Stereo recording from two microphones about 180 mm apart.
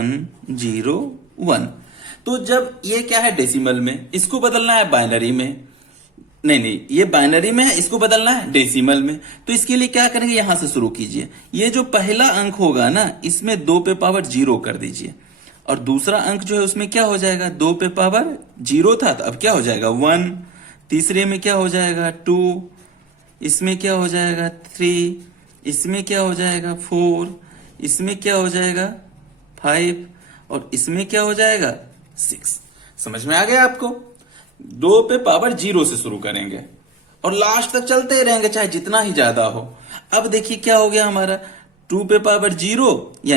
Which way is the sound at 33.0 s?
20° right (ahead or behind).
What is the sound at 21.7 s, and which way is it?
Speech, 45° right (ahead or behind).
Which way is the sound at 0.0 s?
50° right (ahead or behind).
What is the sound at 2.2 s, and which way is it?
A man's voice, 20° right (ahead or behind).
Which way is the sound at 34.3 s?
35° right (ahead or behind).